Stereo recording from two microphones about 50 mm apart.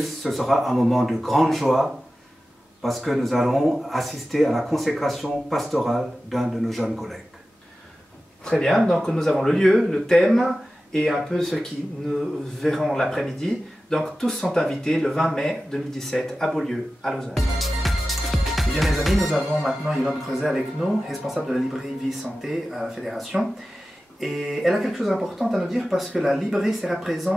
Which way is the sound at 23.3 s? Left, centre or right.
Centre.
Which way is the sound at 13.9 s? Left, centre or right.
Centre.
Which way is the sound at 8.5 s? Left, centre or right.
Centre.